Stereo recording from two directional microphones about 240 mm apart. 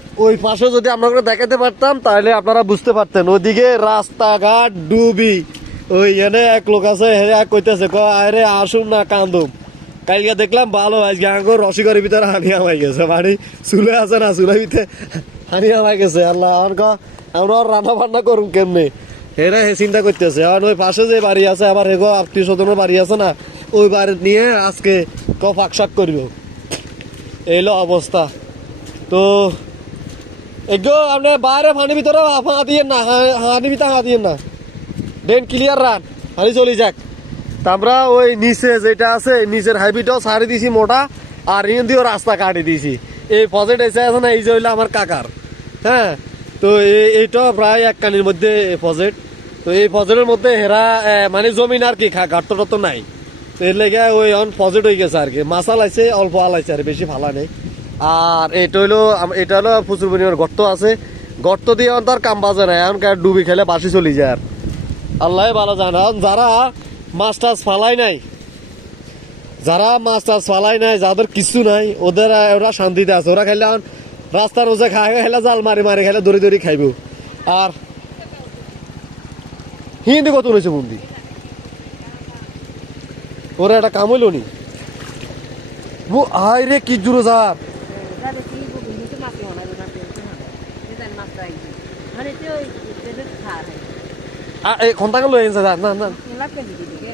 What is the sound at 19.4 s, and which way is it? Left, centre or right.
A man's voice, right.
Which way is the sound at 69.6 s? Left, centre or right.
Right.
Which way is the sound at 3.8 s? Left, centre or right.
Centre.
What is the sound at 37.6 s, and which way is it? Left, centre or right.
Speech, centre.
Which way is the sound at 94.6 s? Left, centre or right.
Right.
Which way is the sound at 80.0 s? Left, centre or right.
Centre.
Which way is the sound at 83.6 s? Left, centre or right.
Right.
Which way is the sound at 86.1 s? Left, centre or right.
Right.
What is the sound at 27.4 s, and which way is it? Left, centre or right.
A man's voice, right.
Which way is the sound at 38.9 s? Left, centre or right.
Centre.